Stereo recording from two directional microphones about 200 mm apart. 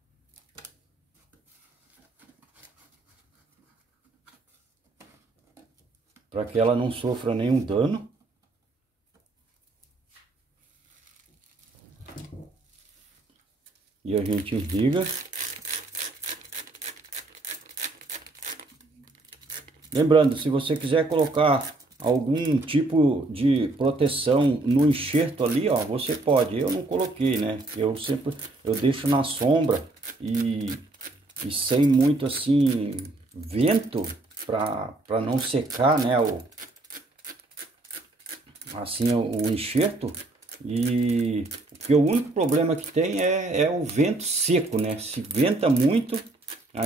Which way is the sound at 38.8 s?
25° right (ahead or behind).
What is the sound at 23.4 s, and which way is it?
Speech, 30° right (ahead or behind).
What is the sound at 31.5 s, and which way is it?
Speech, 25° right (ahead or behind).